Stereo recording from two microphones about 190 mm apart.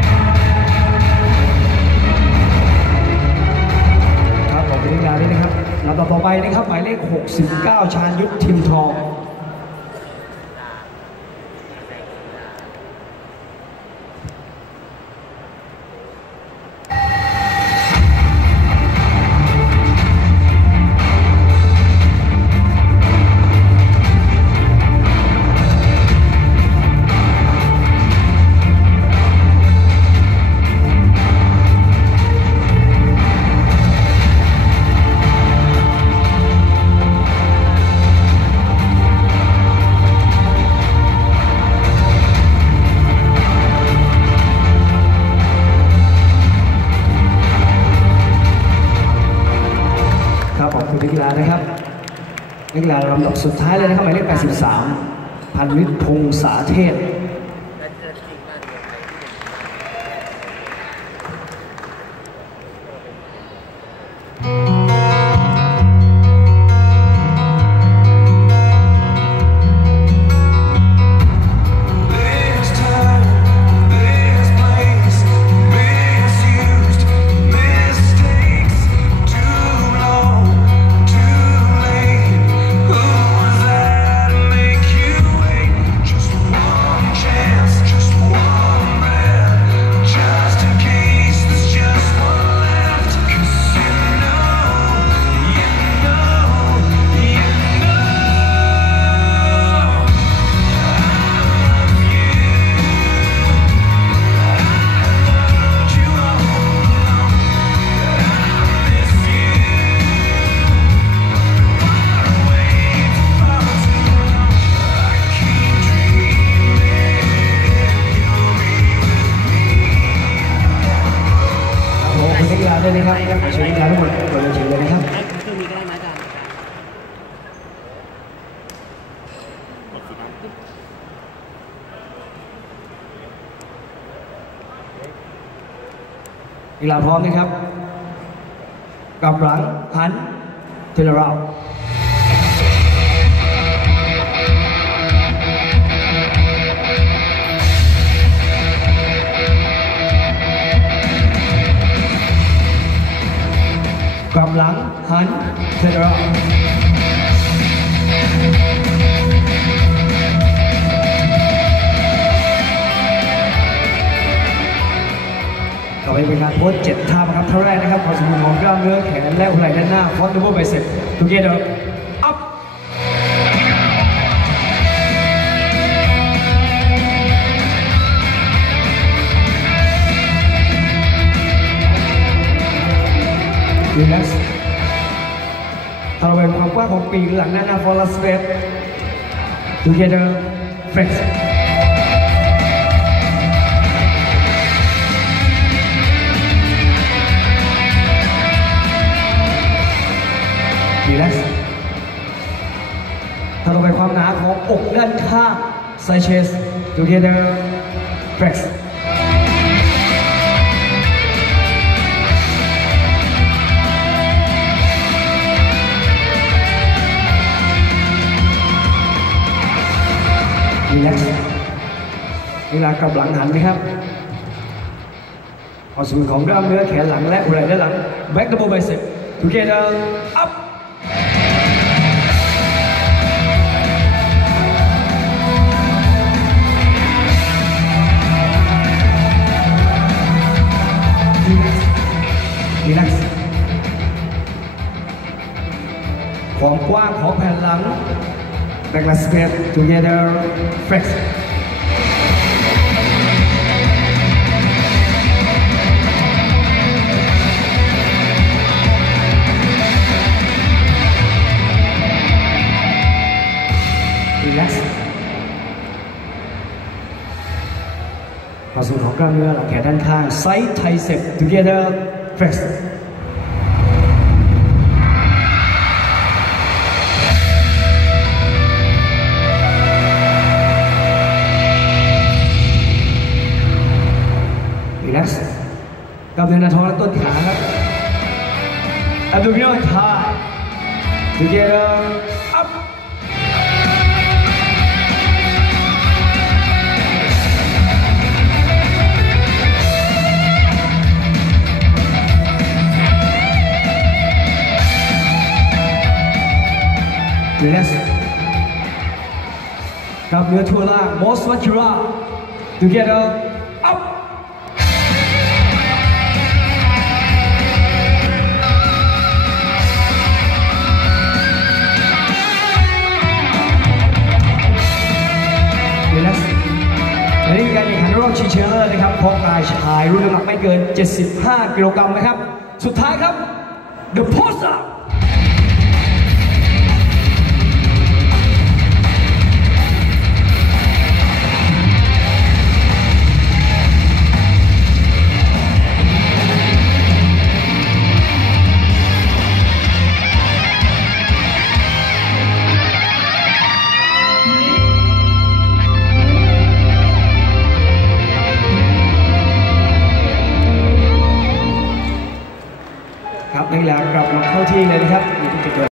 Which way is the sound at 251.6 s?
55° left (ahead or behind).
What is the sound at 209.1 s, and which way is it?
Music, 55° left (ahead or behind).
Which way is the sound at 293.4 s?
55° left (ahead or behind).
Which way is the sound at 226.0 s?
55° left (ahead or behind).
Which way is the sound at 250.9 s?
60° left (ahead or behind).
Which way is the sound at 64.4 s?
60° left (ahead or behind).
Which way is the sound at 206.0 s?
55° left (ahead or behind).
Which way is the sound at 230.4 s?
55° left (ahead or behind).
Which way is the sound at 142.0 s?
55° left (ahead or behind).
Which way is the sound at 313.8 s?
55° left (ahead or behind).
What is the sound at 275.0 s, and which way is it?
Music, 60° left (ahead or behind).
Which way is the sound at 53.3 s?
55° left (ahead or behind).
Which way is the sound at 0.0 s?
55° left (ahead or behind).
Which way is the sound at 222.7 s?
55° left (ahead or behind).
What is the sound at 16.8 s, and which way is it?
Train, 55° left (ahead or behind).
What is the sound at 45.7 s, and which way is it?
Music, 60° left (ahead or behind).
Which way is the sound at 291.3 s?
55° left (ahead or behind).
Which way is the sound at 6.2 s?
55° left (ahead or behind).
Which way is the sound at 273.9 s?
55° left (ahead or behind).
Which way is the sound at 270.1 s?
55° left (ahead or behind).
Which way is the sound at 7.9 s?
55° left (ahead or behind).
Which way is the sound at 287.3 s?
55° left (ahead or behind).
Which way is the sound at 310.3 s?
55° left (ahead or behind).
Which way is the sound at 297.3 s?
55° left (ahead or behind).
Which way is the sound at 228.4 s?
60° left (ahead or behind).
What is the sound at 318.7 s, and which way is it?
Music, 50° left (ahead or behind).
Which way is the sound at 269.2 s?
60° left (ahead or behind).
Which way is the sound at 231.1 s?
55° left (ahead or behind).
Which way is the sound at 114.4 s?
60° left (ahead or behind).